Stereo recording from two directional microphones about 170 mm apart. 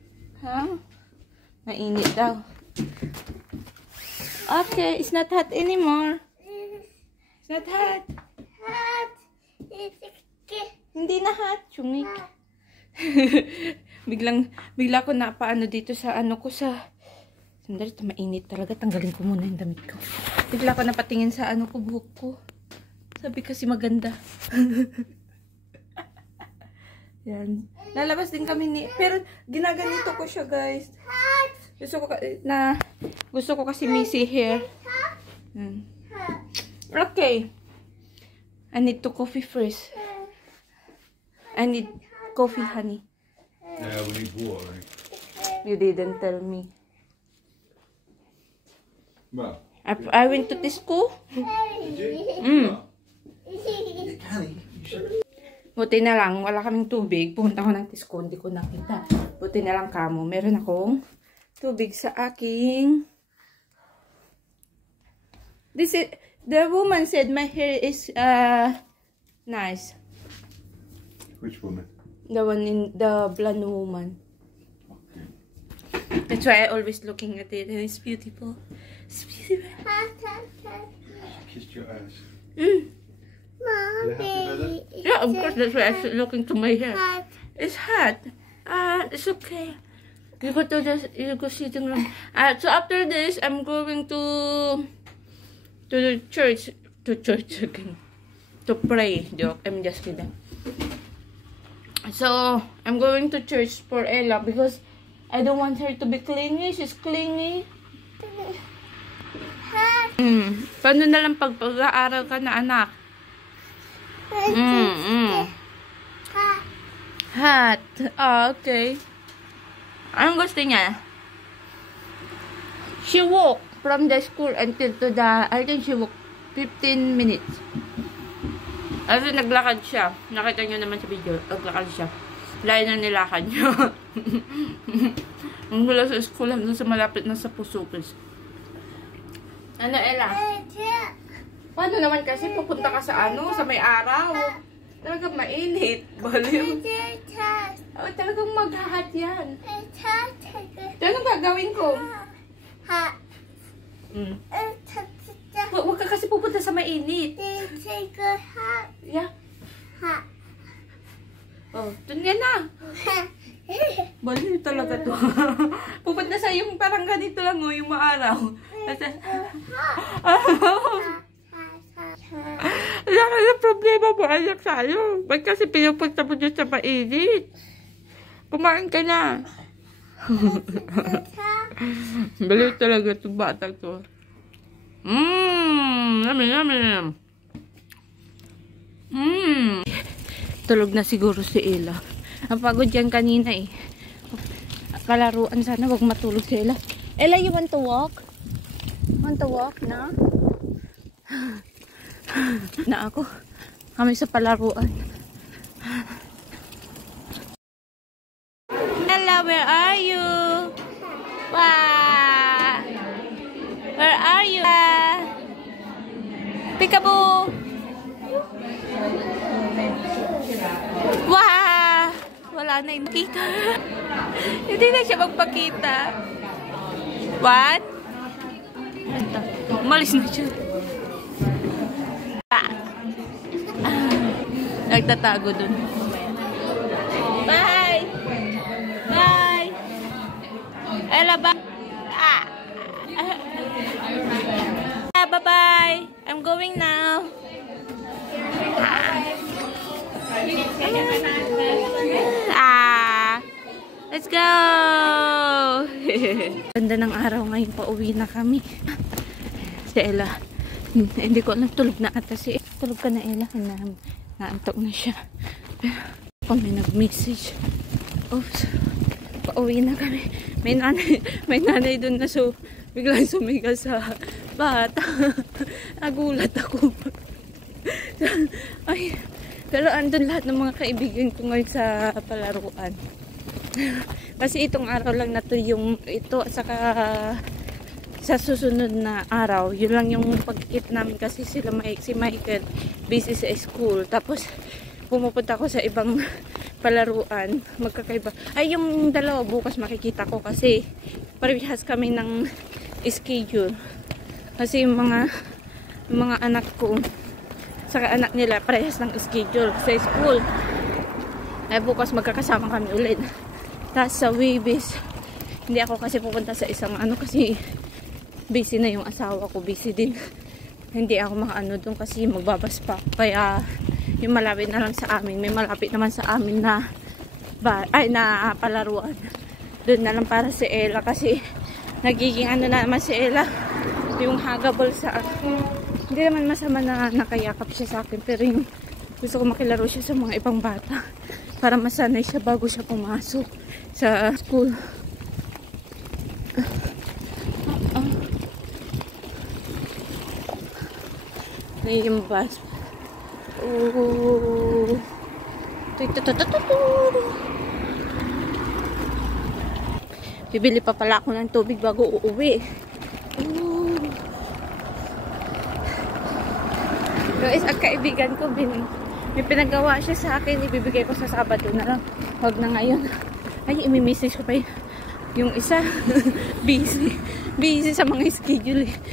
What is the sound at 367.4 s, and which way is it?
Speech, centre (ahead or behind).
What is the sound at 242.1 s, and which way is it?
Music, 25° left (ahead or behind).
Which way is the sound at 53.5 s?
25° right (ahead or behind).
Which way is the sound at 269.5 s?
Centre (ahead or behind).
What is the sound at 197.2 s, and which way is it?
A woman's voice, 40° right (ahead or behind).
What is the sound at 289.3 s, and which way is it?
Speech, 10° right (ahead or behind).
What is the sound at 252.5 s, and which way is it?
Baby cry, centre (ahead or behind).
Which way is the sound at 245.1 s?
35° left (ahead or behind).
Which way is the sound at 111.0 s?
10° right (ahead or behind).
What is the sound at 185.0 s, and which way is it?
Speech, 15° right (ahead or behind).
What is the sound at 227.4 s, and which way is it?
A woman's voice, 10° left (ahead or behind).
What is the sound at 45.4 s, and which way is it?
Speech, 15° right (ahead or behind).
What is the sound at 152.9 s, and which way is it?
Babbling, 20° right (ahead or behind).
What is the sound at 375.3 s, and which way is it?
A woman's voice, 10° left (ahead or behind).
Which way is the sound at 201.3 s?
25° right (ahead or behind).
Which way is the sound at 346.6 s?
20° right (ahead or behind).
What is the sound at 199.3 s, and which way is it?
A woman's voice, 15° right (ahead or behind).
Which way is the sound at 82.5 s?
10° right (ahead or behind).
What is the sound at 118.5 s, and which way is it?
A woman's voice, 20° right (ahead or behind).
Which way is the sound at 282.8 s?
5° left (ahead or behind).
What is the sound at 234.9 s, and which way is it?
A woman's voice, 20° left (ahead or behind).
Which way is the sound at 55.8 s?
5° right (ahead or behind).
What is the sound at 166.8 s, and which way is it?
A woman's voice, 20° left (ahead or behind).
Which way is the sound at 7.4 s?
30° left (ahead or behind).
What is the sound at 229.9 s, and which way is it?
Speech, 5° left (ahead or behind).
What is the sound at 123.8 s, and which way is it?
A woman's voice, 20° right (ahead or behind).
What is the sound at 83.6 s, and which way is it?
A child's voice, 20° right (ahead or behind).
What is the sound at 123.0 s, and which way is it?
A woman's voice, 35° right (ahead or behind).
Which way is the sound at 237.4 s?
40° left (ahead or behind).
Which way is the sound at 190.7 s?
10° right (ahead or behind).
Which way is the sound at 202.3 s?
5° right (ahead or behind).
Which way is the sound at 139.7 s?
25° left (ahead or behind).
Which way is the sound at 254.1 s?
Centre (ahead or behind).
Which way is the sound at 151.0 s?
20° left (ahead or behind).